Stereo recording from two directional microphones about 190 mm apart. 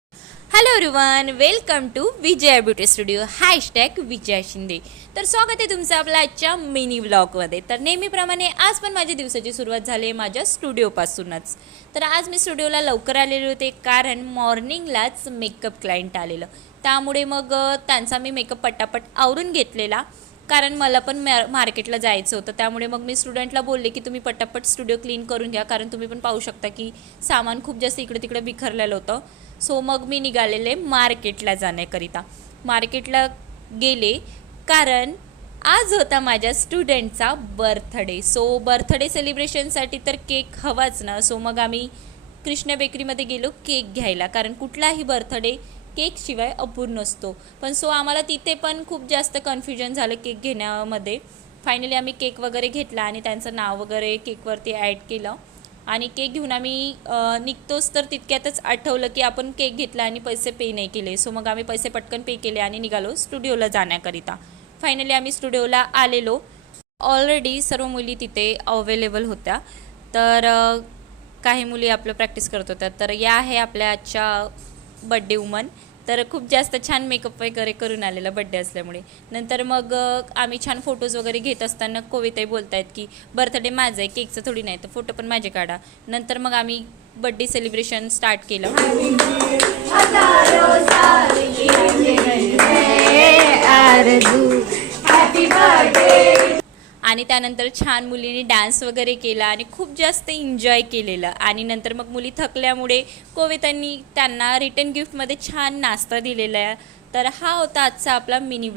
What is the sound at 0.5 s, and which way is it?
A woman's voice, 50° right (ahead or behind).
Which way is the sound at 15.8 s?
45° right (ahead or behind).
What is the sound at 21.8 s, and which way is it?
A woman's voice, 40° right (ahead or behind).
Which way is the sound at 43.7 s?
35° right (ahead or behind).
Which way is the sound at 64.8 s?
30° right (ahead or behind).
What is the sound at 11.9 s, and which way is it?
A woman's voice, 30° right (ahead or behind).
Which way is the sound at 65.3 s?
30° right (ahead or behind).